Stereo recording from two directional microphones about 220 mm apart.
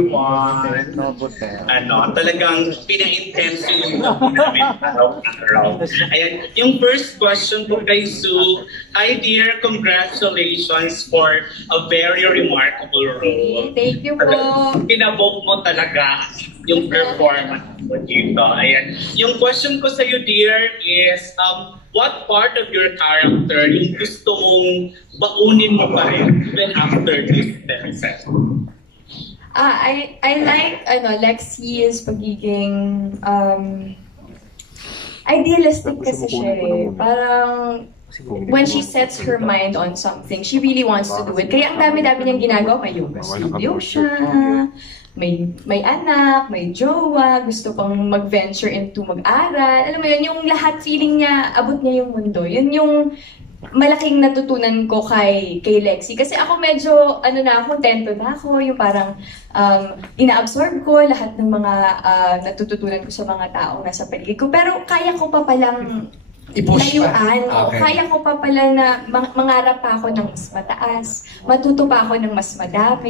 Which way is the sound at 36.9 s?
50° left (ahead or behind).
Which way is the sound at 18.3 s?
50° left (ahead or behind).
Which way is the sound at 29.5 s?
50° left (ahead or behind).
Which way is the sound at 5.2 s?
50° left (ahead or behind).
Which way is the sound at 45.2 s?
50° left (ahead or behind).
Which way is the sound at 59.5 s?
50° left (ahead or behind).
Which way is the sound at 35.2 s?
50° left (ahead or behind).